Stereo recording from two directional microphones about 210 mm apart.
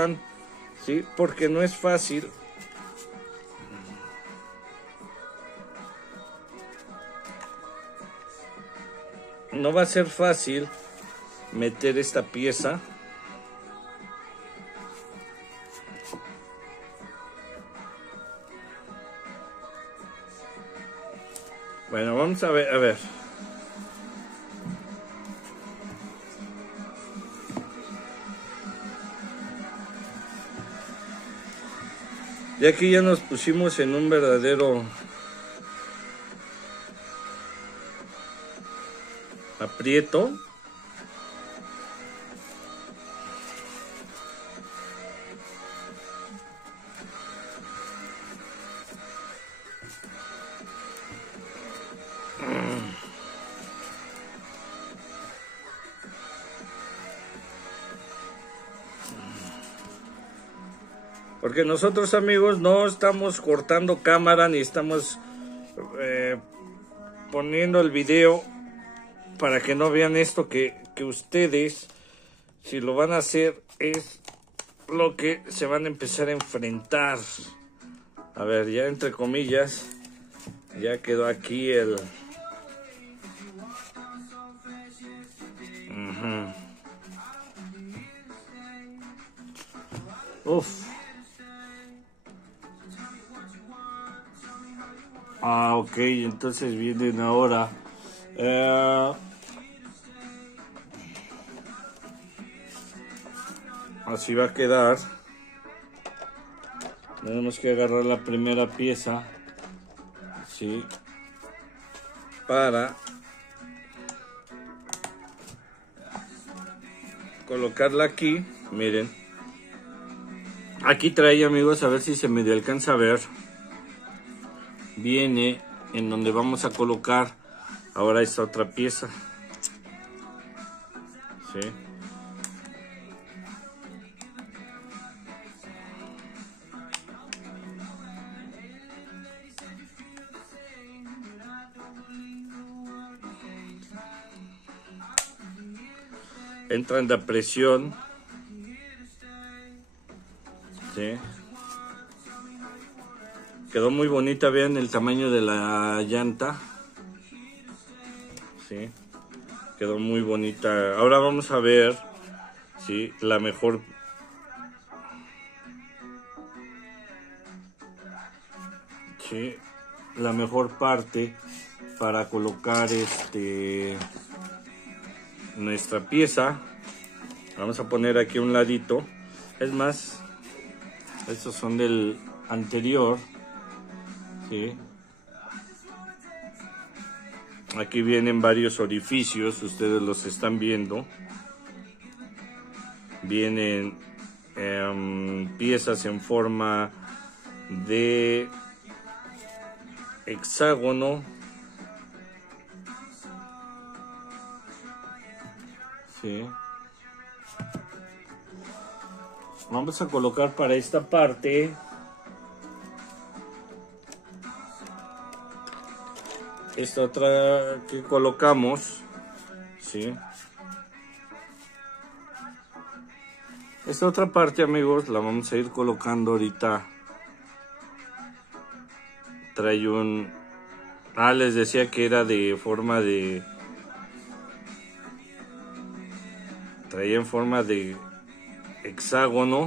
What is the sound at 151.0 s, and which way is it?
Speech, 5° left (ahead or behind).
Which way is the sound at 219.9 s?
10° left (ahead or behind).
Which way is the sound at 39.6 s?
Centre (ahead or behind).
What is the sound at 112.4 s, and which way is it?
Speech, 5° left (ahead or behind).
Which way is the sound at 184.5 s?
20° left (ahead or behind).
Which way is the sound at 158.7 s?
5° left (ahead or behind).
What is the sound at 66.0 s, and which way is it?
Music, 5° left (ahead or behind).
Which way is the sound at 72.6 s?
10° left (ahead or behind).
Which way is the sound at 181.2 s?
Centre (ahead or behind).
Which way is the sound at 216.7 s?
30° left (ahead or behind).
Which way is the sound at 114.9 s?
5° left (ahead or behind).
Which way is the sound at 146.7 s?
5° left (ahead or behind).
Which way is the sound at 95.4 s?
15° left (ahead or behind).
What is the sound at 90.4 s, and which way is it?
Music, 15° left (ahead or behind).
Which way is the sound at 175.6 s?
10° left (ahead or behind).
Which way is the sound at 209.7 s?
20° left (ahead or behind).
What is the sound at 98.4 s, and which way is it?
Mantra, 30° left (ahead or behind).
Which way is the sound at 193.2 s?
10° left (ahead or behind).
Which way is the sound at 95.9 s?
10° left (ahead or behind).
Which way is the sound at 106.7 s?
25° left (ahead or behind).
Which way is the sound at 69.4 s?
5° left (ahead or behind).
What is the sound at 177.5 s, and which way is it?
Speech, 5° left (ahead or behind).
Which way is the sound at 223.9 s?
10° left (ahead or behind).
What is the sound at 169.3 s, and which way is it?
Speech, 5° left (ahead or behind).